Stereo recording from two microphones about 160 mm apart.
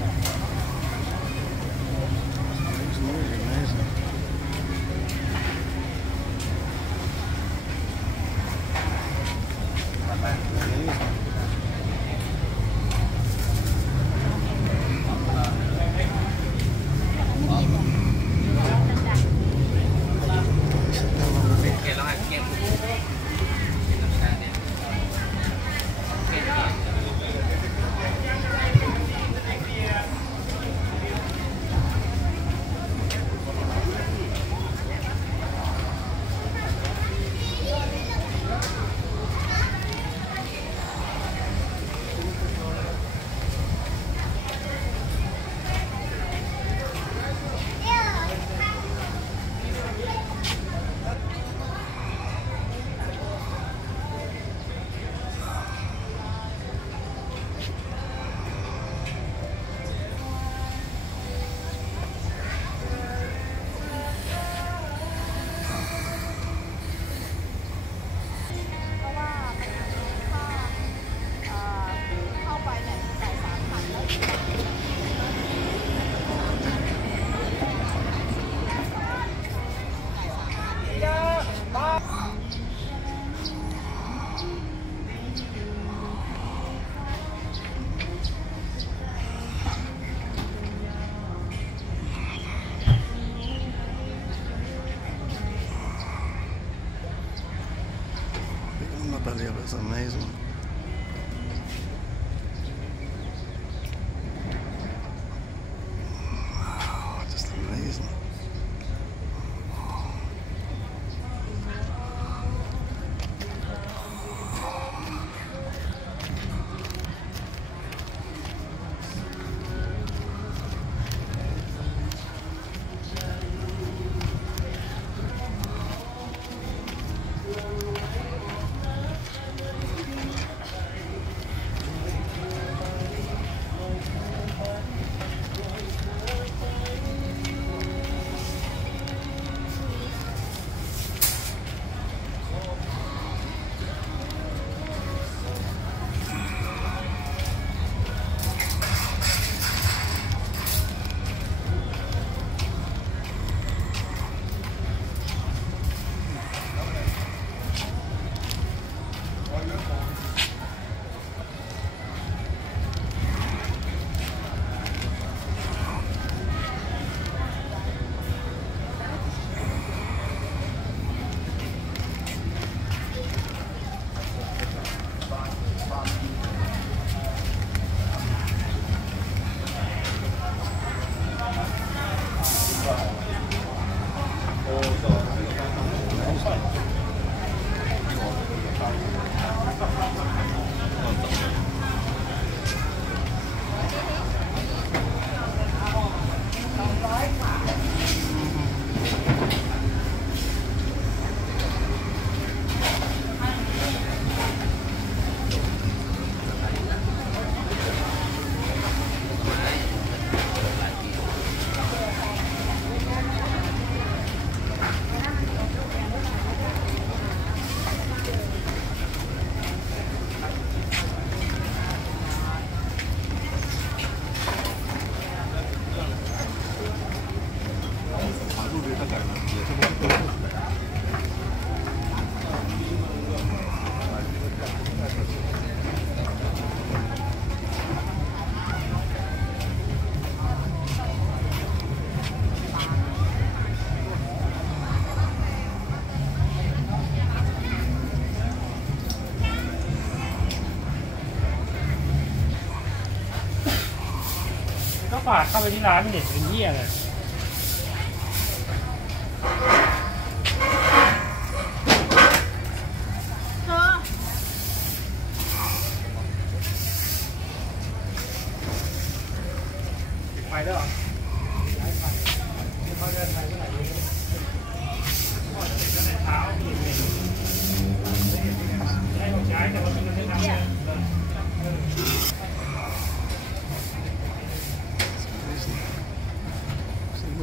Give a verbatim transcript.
Natalia, that's amazing. Wow, just amazing.ฝากเข้าไปที่ร้านไม่เห็นเป็นเหี้ยเลยไปได้หรอเขาเดินไปเมื่อไหร่ก็จะเป็นเช้าได้ผมย้ายแต่วันนี้มันไม่ทำเลย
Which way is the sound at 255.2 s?
15° left (ahead or behind).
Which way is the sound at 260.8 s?
35° left (ahead or behind).